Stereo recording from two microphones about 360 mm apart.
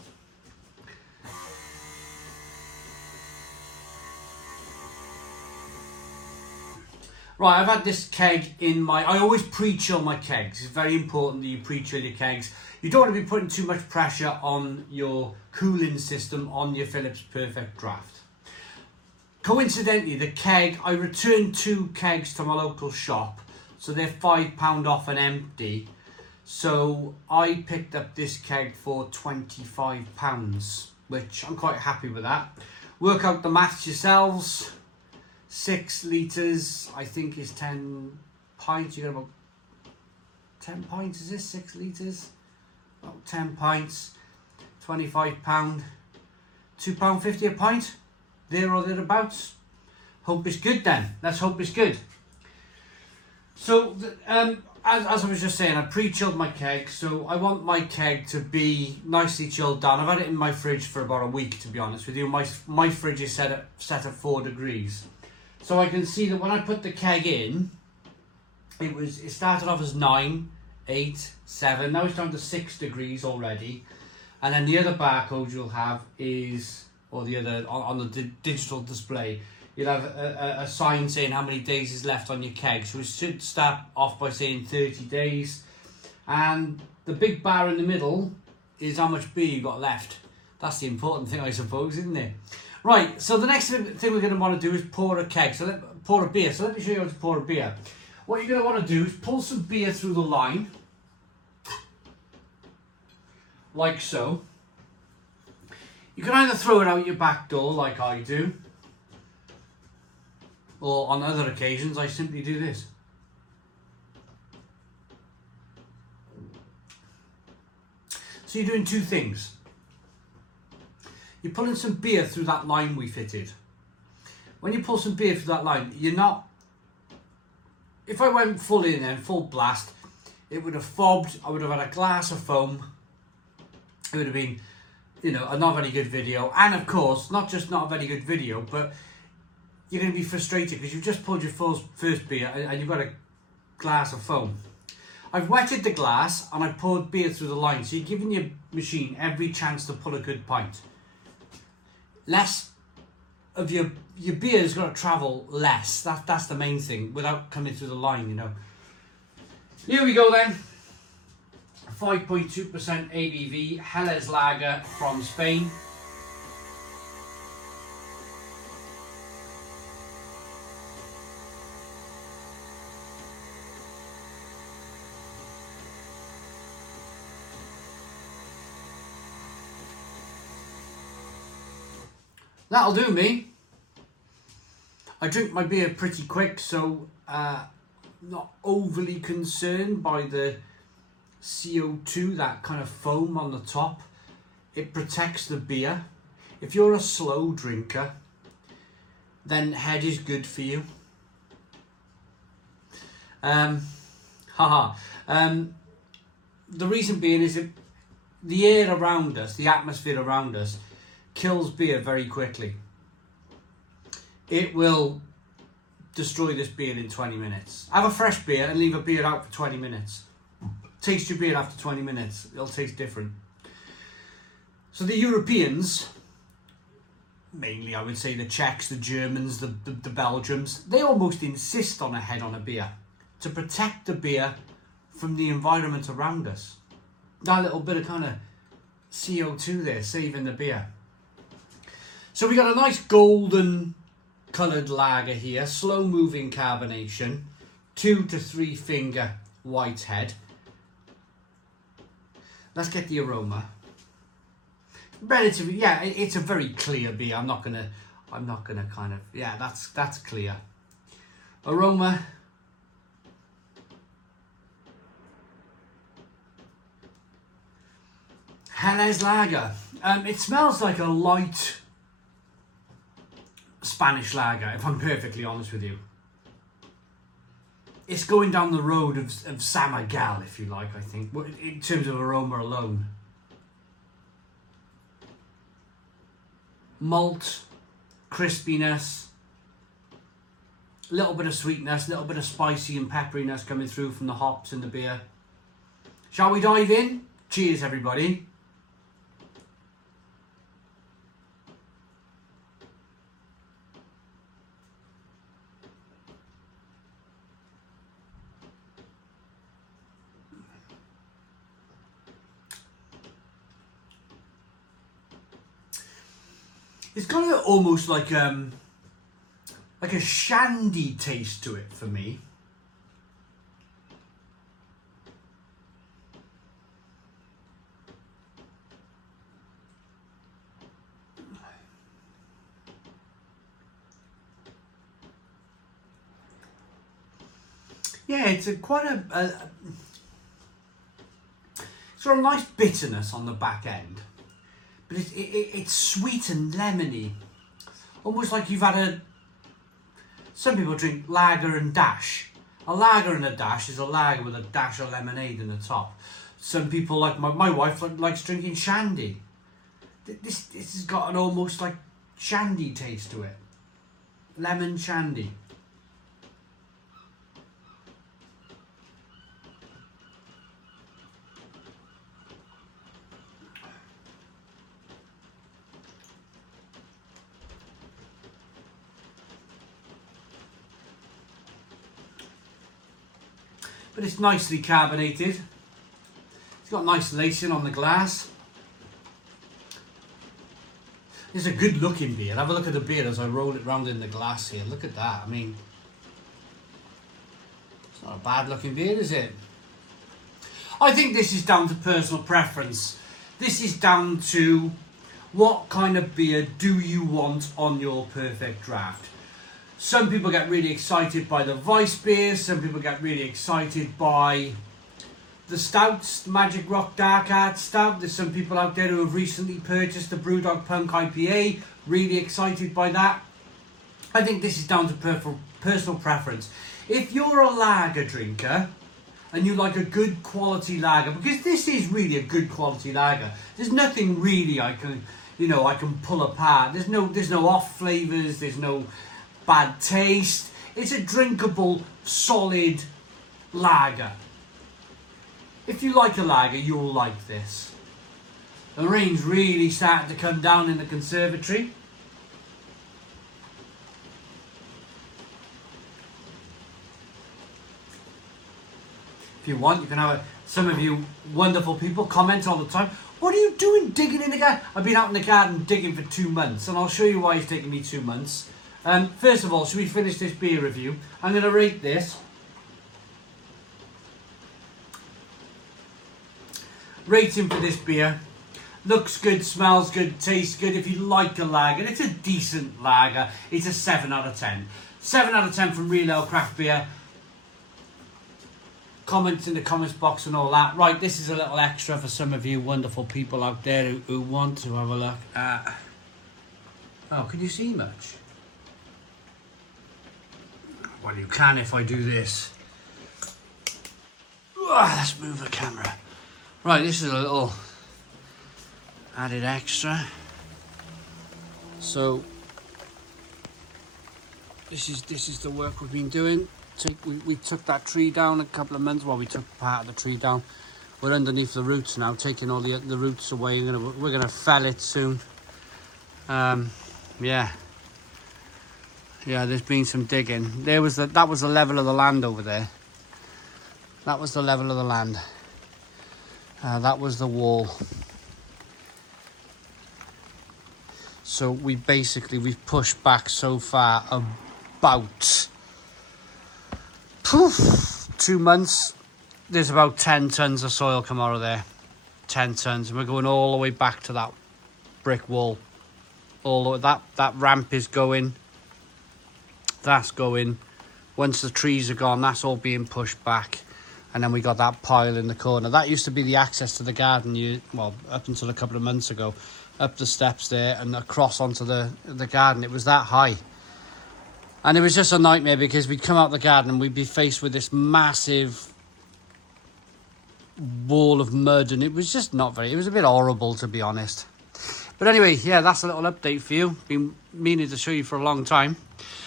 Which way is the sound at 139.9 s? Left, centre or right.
Centre.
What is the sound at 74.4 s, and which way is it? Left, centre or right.
Speech, centre.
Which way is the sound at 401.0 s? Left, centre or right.
Centre.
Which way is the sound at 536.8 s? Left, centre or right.
Centre.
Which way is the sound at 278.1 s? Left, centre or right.
Centre.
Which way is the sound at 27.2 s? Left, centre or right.
Centre.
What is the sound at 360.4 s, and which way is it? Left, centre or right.
Speech, centre.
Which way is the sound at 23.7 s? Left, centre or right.
Centre.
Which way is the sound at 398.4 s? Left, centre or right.
Centre.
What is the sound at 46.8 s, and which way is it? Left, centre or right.
Speech, centre.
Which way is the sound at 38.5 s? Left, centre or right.
Centre.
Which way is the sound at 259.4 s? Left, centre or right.
Centre.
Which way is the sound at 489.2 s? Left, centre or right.
Centre.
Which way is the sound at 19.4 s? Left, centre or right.
Centre.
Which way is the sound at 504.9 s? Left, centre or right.
Centre.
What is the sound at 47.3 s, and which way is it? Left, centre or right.
Speech, centre.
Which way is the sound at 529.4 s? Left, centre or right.
Centre.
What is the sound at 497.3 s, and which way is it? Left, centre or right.
Speech, left.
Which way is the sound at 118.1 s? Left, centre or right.
Centre.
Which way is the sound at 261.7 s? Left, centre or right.
Centre.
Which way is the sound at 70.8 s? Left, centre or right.
Centre.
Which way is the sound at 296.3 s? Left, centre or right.
Centre.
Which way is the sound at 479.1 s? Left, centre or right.
Centre.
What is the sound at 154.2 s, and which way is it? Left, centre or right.
Speech, centre.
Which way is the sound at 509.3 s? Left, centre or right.
Centre.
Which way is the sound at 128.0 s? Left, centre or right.
Centre.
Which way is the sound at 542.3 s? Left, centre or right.
Centre.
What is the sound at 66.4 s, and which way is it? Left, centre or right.
Speech, centre.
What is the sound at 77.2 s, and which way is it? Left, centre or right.
Speech, centre.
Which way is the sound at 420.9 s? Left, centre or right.
Centre.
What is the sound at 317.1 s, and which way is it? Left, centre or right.
Speech, centre.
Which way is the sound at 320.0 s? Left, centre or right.
Centre.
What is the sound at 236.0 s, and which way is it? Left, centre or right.
A man's voice, centre.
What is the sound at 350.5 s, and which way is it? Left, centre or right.
Speech, centre.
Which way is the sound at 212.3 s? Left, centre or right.
Centre.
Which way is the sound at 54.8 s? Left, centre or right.
Centre.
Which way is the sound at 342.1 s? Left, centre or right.
Centre.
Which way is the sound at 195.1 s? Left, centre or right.
Centre.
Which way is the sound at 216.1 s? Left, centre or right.
Centre.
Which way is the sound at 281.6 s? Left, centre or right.
Centre.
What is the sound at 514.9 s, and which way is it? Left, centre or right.
Speech, centre.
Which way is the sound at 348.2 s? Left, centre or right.
Centre.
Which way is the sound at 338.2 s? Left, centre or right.
Centre.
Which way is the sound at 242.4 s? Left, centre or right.
Centre.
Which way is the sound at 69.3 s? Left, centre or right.
Centre.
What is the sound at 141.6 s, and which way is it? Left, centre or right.
Speech, centre.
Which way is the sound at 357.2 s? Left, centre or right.
Centre.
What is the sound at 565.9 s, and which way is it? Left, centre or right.
Speech, centre.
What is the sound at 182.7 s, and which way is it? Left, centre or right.
Speech, centre.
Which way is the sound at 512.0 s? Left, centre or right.
Centre.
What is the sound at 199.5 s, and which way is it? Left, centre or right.
Speech, centre.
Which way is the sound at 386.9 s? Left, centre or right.
Centre.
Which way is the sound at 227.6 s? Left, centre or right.
Centre.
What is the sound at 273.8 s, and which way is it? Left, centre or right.
A man's voice, centre.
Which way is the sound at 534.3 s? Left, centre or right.
Centre.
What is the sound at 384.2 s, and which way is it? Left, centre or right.
A man's voice, centre.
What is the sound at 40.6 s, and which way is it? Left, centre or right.
Speech, centre.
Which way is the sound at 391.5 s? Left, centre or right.
Centre.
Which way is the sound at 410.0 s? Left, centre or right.
Centre.